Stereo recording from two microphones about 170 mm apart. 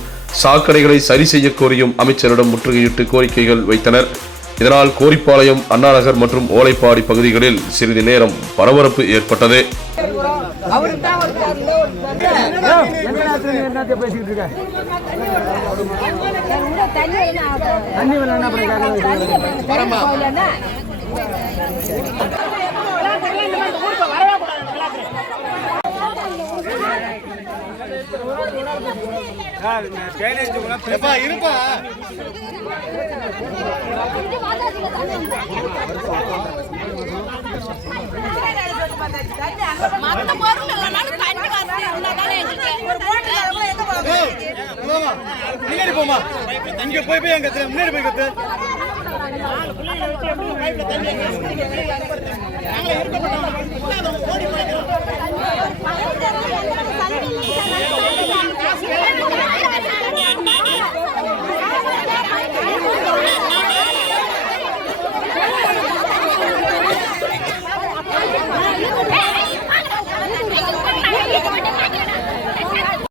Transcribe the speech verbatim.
சாக்கடைகளை சரி செய்ய கோரியும் அமைச்சரிடம் முற்றுகையிட்டு கோரிக்கைகள் வைத்தனர். இதனால் கோரிப்பாளையம், அண்ணாநகர் மற்றும் ஓலைப்பாடி பகுதிகளில் சிறிது நேரம் பரபரப்பு ஏற்பட்டது. முன்னாடி போமா, இங்க போய் போய் எங்க முன்னாடி போய் கத்து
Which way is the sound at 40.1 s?
35° left (ahead or behind).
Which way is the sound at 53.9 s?
45° left (ahead or behind).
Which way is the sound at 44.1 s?
90° left.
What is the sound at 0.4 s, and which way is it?
Speech, centre (ahead or behind).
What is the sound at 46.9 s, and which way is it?
Speech, 90° left.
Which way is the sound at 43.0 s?
15° left (ahead or behind).